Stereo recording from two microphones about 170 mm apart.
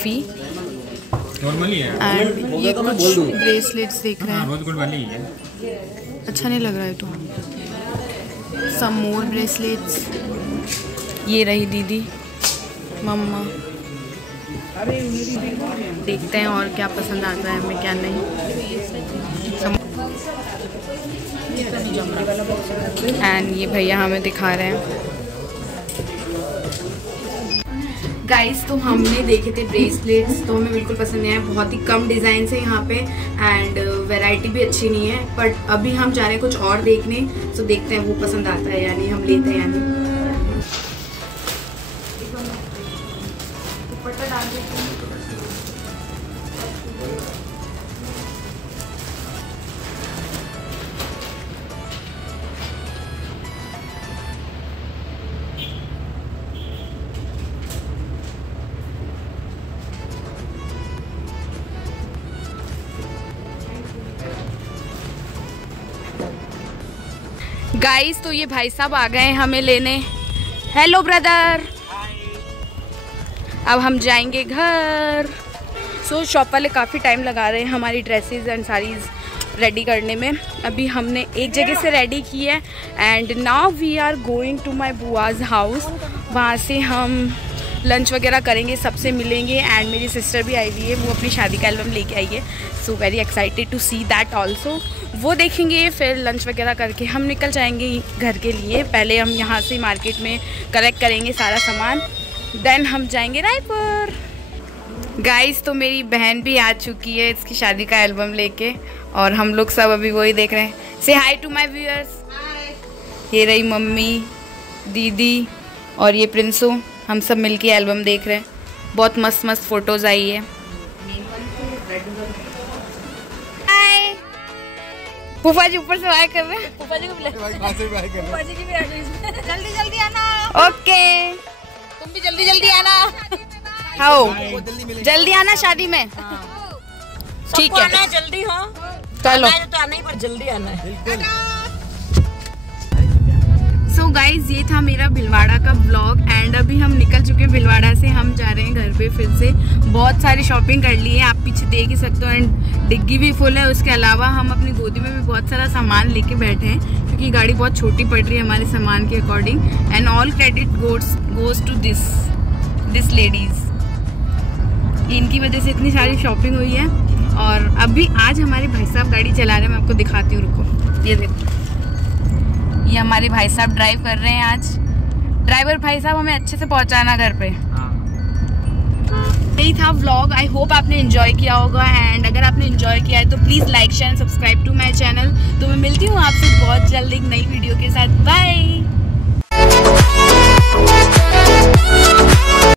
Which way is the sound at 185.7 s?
Centre (ahead or behind).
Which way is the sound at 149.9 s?
Centre (ahead or behind).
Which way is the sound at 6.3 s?
15° left (ahead or behind).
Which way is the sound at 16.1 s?
Centre (ahead or behind).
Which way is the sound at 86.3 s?
5° right (ahead or behind).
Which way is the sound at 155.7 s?
5° right (ahead or behind).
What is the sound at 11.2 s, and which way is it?
Speech, 10° right (ahead or behind).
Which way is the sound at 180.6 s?
5° right (ahead or behind).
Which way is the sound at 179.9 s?
20° right (ahead or behind).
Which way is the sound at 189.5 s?
Centre (ahead or behind).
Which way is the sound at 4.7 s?
20° right (ahead or behind).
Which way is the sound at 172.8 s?
15° left (ahead or behind).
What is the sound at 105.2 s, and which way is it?
Speech, 5° right (ahead or behind).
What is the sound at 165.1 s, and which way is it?
Speech, 50° right (ahead or behind).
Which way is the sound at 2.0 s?
15° left (ahead or behind).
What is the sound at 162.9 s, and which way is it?
Speech, 60° right (ahead or behind).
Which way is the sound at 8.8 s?
15° left (ahead or behind).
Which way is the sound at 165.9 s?
15° right (ahead or behind).